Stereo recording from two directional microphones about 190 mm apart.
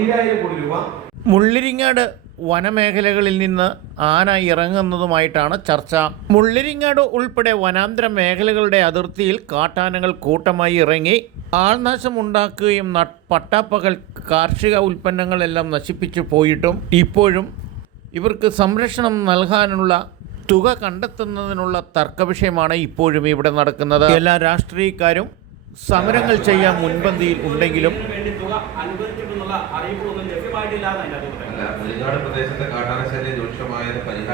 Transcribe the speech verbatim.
കോടി രൂപ. മുള്ളിരിങ്ങാട് വനമേഖലകളിൽ നിന്ന് ആന ഇറങ്ങുന്നതുമായിട്ടാണ് ചർച്ച. മുള്ളിരിങ്ങാട് ഉൾപ്പെടെ വനാന്തര മേഖലകളുടെ അതിർത്തിയിൽ കാട്ടാനകൾ കൂട്ടമായി ഇറങ്ങി ആൾനാശമുണ്ടാക്കുകയും പട്ടാപ്പകൽ കാർഷിക ഉൽപ്പന്നങ്ങളെല്ലാം നശിപ്പിച്ചു പോയിട്ടും ഇപ്പോഴും ഇവർക്ക് സംരക്ഷണം നൽകാനുള്ള തുക കണ്ടെത്തുന്നതിനുള്ള തർക്കവിഷയമാണ് ഇപ്പോഴും ഇവിടെ നടക്കുന്നത്. എല്ലാ രാഷ്ട്രീയക്കാരും സമരങ്ങൾ ചെയ്യാൻ മുൻപന്തിയിൽ ഉണ്ടെങ്കിലും അറിയിപ്പൊന്നും ലഭ്യമായിട്ടില്ല. പ്രദേശത്തെ കാട്ടാനശല്യം രൂക്ഷമായത് പരിഹാരം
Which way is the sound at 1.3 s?
30° right (ahead or behind).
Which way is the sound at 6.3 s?
35° right (ahead or behind).